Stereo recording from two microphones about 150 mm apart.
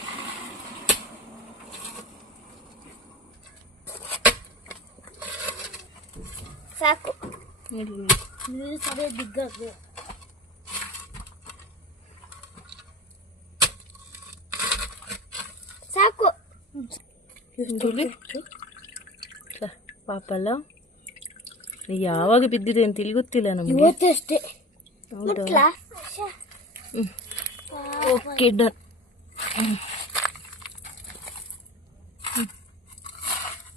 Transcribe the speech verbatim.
ಸಾಕು ನೀರು ಸರಿ ಬಿಗ್ಗದು. ಸಾಕು ಪಾಪ ಅಲ್ಲ, ಯಾವಾಗ ಬಿದ್ದಿದೆ ಅಂತ ಇಲ್ಲಿ ಗೊತ್ತಿಲ್ಲ ನಮಗೆ. ಇವತ್ತಷ್ಟೇ. ಹೌದಾ? Okay done.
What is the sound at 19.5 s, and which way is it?
Speech, 45° left (ahead or behind).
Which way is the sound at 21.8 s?
50° left (ahead or behind).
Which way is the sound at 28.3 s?
40° left (ahead or behind).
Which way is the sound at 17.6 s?
50° left (ahead or behind).